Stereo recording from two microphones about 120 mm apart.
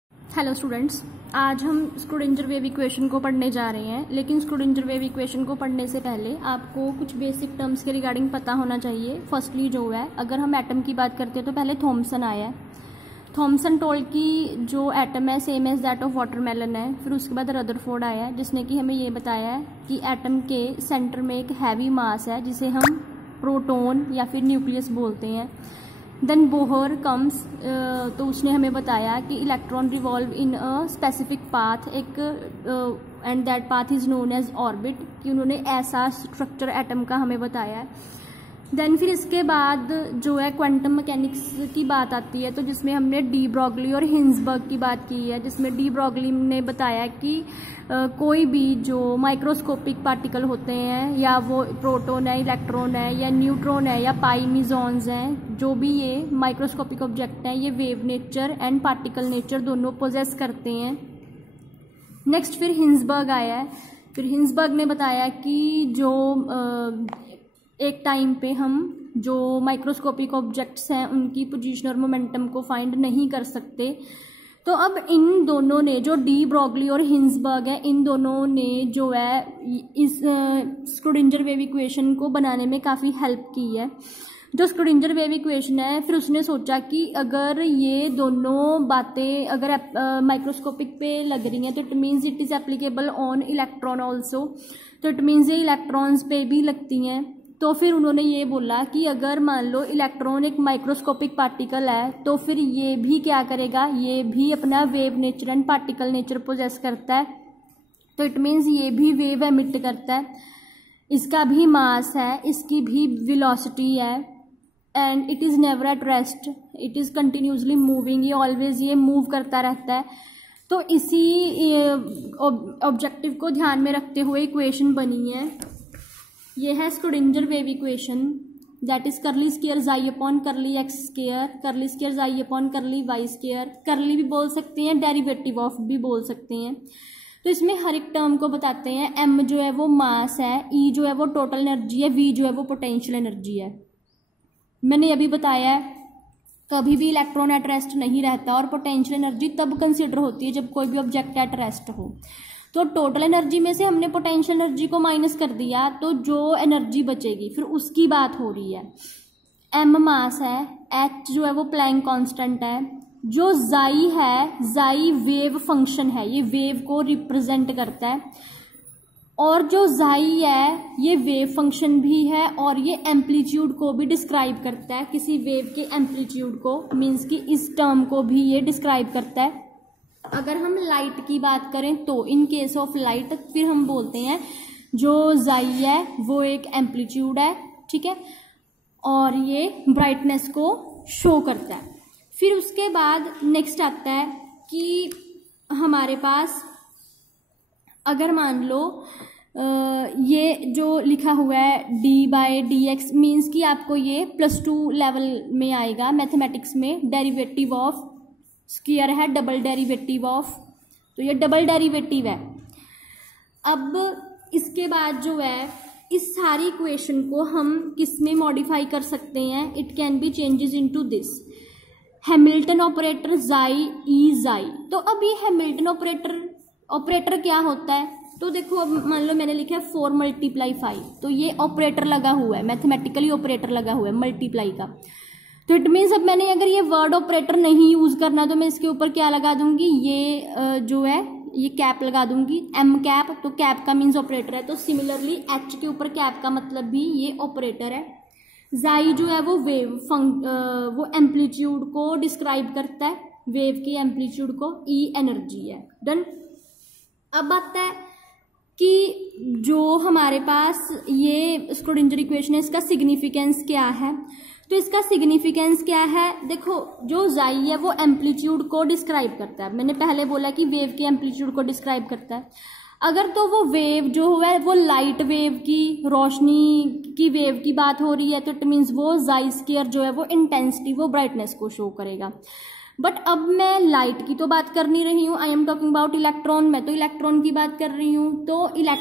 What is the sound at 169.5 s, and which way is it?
A woman's voice, 45° right (ahead or behind).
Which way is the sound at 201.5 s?
60° right (ahead or behind).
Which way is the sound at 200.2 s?
80° right.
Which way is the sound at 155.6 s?
50° right (ahead or behind).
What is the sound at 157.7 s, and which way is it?
A woman's voice, 35° right (ahead or behind).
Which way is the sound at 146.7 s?
60° right (ahead or behind).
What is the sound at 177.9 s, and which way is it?
A woman's voice, 40° right (ahead or behind).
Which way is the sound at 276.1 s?
50° right (ahead or behind).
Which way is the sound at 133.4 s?
45° right (ahead or behind).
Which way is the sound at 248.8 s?
45° right (ahead or behind).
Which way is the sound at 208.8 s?
70° right (ahead or behind).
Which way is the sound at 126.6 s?
40° right (ahead or behind).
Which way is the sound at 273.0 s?
35° right (ahead or behind).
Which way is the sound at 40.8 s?
40° right (ahead or behind).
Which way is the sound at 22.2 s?
30° right (ahead or behind).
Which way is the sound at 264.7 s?
50° right (ahead or behind).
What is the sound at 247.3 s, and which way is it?
A woman's voice, 50° right (ahead or behind).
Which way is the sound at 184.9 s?
60° right (ahead or behind).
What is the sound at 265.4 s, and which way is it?
A woman's voice, 75° right (ahead or behind).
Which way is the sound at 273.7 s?
50° right (ahead or behind).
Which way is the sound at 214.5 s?
50° right (ahead or behind).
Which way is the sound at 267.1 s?
45° right (ahead or behind).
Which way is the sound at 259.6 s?
90° right.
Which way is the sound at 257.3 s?
55° right (ahead or behind).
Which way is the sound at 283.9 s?
30° right (ahead or behind).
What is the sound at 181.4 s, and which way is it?
A woman's voice, 70° right (ahead or behind).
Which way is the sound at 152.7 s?
60° right (ahead or behind).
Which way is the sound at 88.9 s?
25° right (ahead or behind).